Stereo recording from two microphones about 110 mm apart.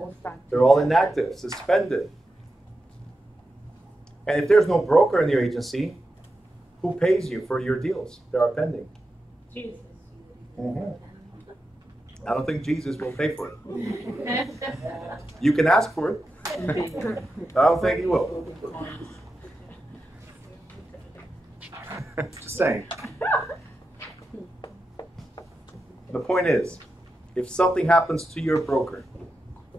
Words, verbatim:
They're all inactive, suspended. And if there's no broker in your agency, who pays you for your deals that are pending? Jesus. Mm-hmm. I don't think Jesus will pay for it. You can ask for it. I don't think he will. Just saying. The point is, if something happens to your broker,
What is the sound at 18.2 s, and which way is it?
A man's voice, 25° left (ahead or behind).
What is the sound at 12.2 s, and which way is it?
A man's voice, 5° left (ahead or behind).